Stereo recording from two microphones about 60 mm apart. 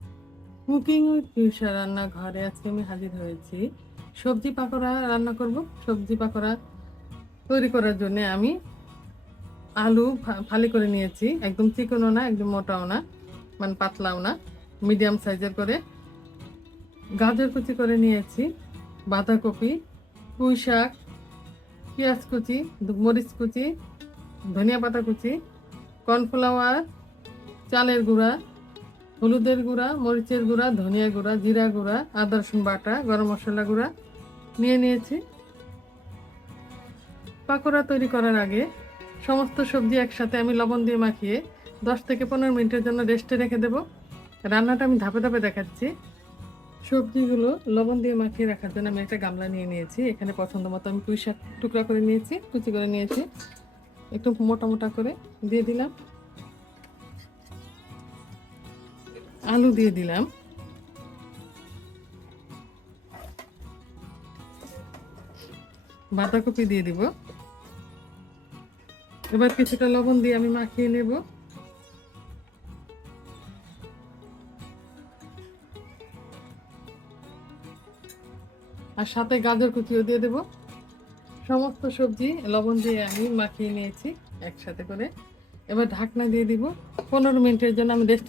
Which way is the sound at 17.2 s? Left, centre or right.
Left.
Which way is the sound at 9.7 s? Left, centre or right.
Left.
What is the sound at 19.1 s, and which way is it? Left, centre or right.
Speech, left.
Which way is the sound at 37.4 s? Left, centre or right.
Left.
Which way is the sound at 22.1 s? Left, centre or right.
Left.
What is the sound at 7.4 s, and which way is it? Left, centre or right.
Speech, left.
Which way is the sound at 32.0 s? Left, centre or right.
Left.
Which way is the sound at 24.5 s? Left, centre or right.
Left.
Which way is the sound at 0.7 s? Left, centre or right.
Left.